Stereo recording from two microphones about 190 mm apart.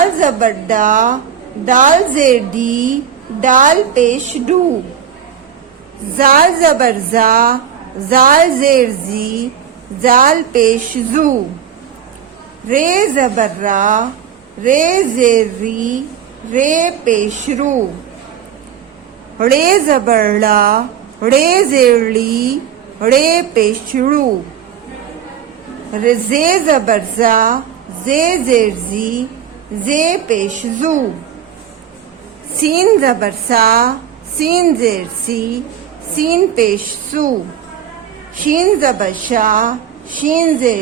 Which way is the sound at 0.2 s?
40° right (ahead or behind).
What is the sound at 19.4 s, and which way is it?
A woman's voice, 50° right (ahead or behind).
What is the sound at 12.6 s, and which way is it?
A woman's voice, 45° right (ahead or behind).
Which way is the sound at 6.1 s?
50° right (ahead or behind).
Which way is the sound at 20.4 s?
50° right (ahead or behind).